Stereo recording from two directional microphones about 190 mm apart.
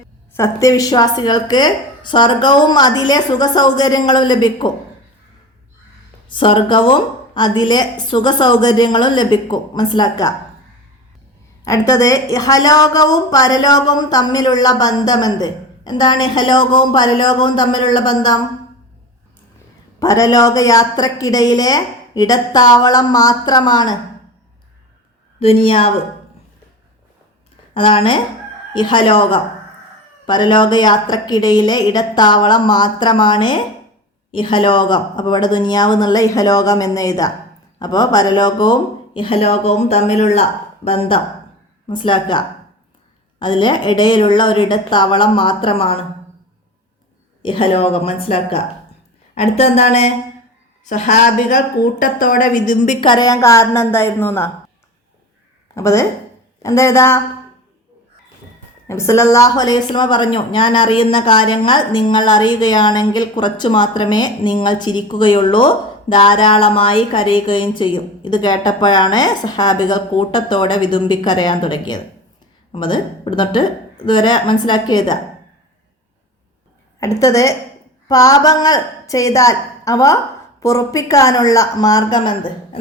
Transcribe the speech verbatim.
സത്യവിശ്വാസികൾക്ക് സ്വർഗവും അതിലെ സുഖസൗകര്യങ്ങളും ലഭിക്കും. സ്വർഗവും അതിലെ സുഖസൗകര്യങ്ങളും ലഭിക്കും. മനസ്സിലാക്കുക. അടുത്തത് ഇഹലോകവും പരലോകവും തമ്മിലുള്ള ബന്ധമെന്ത്? എന്താണ് ഇഹലോകവും പരലോകവും തമ്മിലുള്ള ബന്ധം? പരലോക യാത്രക്കിടയിലെ ഇടത്താവളം മാത്രമാണ് ദുനിയാവ്. അതാണ് ഇഹലോകം. പരലോക യാത്രക്കിടയിലെ ഇടത്താവളം മാത്രമാണ് ഇഹലോകം. അപ്പോൾ ഇവിടെ ദുനിയാവ് എന്നുള്ള ഇഹലോകം എന്ന് എഴുതാം. അപ്പോൾ പരലോകവും ഇഹലോകവും തമ്മിലുള്ള ബന്ധം മനസ്സിലാക്കുക. അതിൽ ഇടയിലുള്ള ഒരിടത്താവളം മാത്രമാണ് ഇഹലോകം. മനസ്സിലാക്കുക. അടുത്തെന്താണ്? സഹാബികൾ കൂട്ടത്തോടെ വിതുമ്പിക്കരയാൻ കാരണം എന്തായിരുന്നു എന്നാ. അപ്പോൾ അത് എന്താ എഴുതാ? നബി സല്ലല്ലാഹു അലൈഹി വസല്ലം പറഞ്ഞു, ഞാൻ അറിയുന്ന കാര്യങ്ങൾ നിങ്ങൾ അറിയുകയാണെങ്കിൽ കുറച്ചു മാത്രമേ നിങ്ങൾ ചിരിക്കുകയുള്ളൂ, ധാരാളമായി കരയുകയും ചെയ്യും. ഇത് കേട്ടപ്പോഴാണ് സഹാബികൾ കൂട്ടത്തോടെ വിതുമ്പിക്കരയാൻ തുടങ്ങിയത്. അപ്പം അത് ഇവിടുന്നിട്ട് ഇതുവരെ മനസ്സിലാക്കിയതാ. അടുത്തത് പാപങ്ങൾ ചെയ്താൽ അവ പൊറുപ്പിക്കാനുള്ള മാർഗമെന്ത്?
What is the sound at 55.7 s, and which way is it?
A woman's voice, 15° left (ahead or behind).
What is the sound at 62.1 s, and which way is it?
A woman's voice, 20° left (ahead or behind).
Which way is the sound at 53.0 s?
20° left (ahead or behind).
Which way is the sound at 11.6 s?
15° left (ahead or behind).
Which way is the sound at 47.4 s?
25° left (ahead or behind).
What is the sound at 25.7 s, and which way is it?
A woman's voice, 30° left (ahead or behind).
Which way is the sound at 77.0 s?
15° left (ahead or behind).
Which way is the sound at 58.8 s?
15° left (ahead or behind).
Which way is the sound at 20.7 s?
20° left (ahead or behind).